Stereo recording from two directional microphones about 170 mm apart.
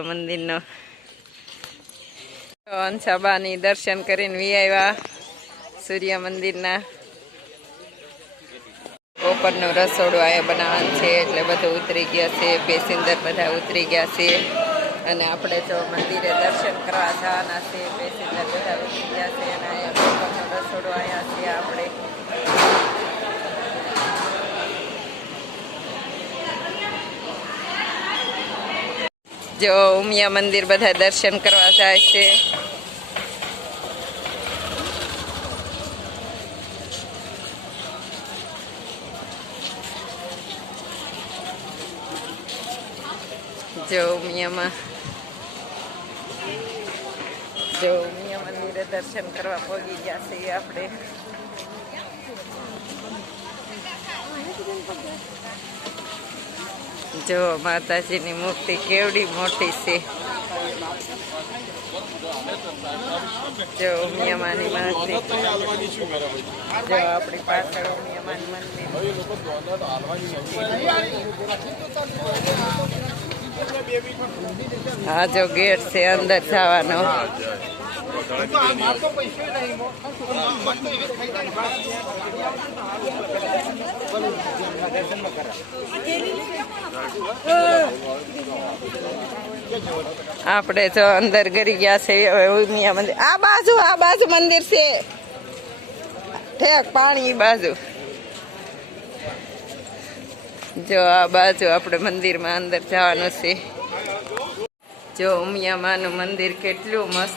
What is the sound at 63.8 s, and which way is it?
Speech, 15° right (ahead or behind).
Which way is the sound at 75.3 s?
5° left (ahead or behind).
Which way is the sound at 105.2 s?
Centre (ahead or behind).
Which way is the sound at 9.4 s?
10° left (ahead or behind).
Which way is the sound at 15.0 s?
45° right (ahead or behind).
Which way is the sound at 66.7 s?
55° right (ahead or behind).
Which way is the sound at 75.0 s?
10° right (ahead or behind).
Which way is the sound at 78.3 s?
50° right (ahead or behind).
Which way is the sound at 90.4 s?
Centre (ahead or behind).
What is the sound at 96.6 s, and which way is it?
Speech, 25° right (ahead or behind).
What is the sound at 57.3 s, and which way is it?
Speech, 5° left (ahead or behind).